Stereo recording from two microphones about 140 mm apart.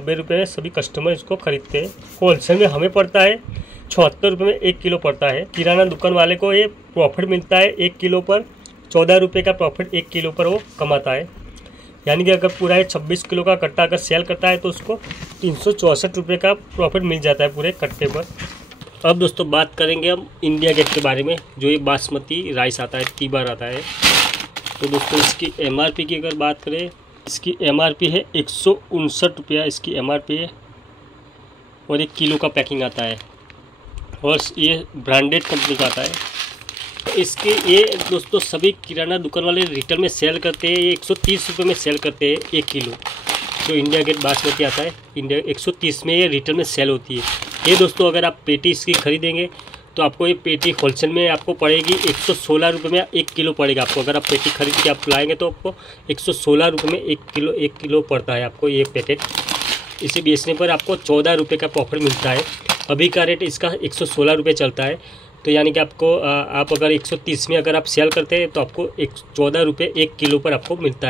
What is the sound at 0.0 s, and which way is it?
Speech, 10° right (ahead or behind).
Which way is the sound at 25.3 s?
Centre (ahead or behind).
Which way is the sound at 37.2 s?
5° left (ahead or behind).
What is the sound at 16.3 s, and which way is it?
Speech, 10° right (ahead or behind).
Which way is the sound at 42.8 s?
5° right (ahead or behind).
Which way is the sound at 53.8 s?
10° right (ahead or behind).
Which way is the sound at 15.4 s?
40° right (ahead or behind).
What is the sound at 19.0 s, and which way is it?
Speech, 10° left (ahead or behind).